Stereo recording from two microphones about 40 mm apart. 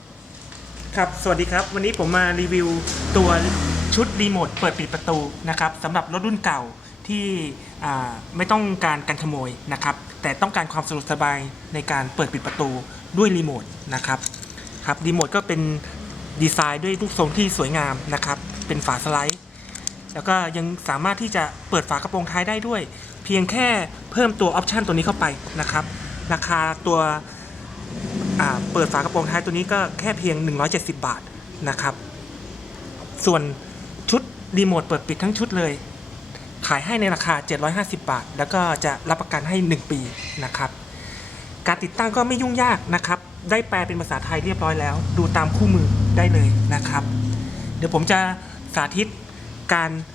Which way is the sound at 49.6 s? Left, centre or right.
Left.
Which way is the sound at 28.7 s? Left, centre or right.
Left.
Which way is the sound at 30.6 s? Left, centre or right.
Left.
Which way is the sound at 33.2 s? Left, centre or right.
Left.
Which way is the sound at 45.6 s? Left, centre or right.
Left.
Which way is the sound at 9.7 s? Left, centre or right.
Left.